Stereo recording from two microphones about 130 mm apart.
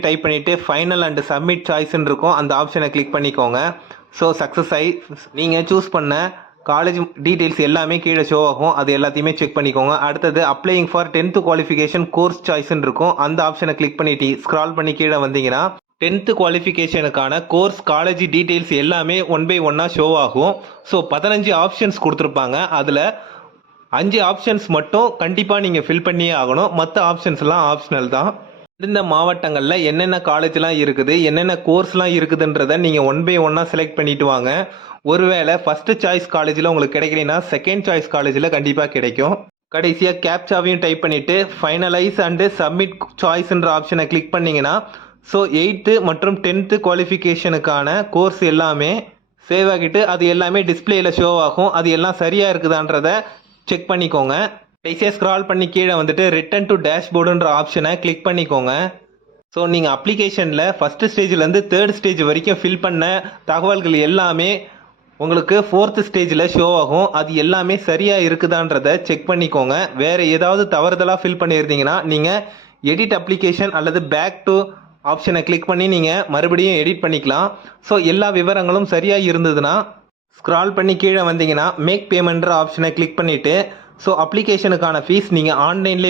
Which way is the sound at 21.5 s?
35° right (ahead or behind).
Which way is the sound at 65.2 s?
30° right (ahead or behind).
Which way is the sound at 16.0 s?
40° right (ahead or behind).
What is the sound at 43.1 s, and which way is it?
A man's voice, 30° right (ahead or behind).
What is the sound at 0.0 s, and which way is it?
Speech, 35° right (ahead or behind).